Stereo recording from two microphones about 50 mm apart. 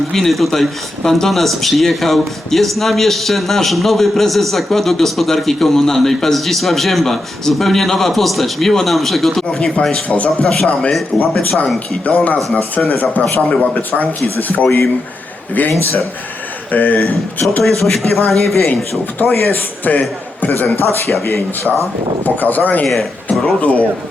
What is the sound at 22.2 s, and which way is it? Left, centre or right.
A man's voice, left.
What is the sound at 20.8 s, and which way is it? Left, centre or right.
Speech, left.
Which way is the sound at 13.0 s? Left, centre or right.
Left.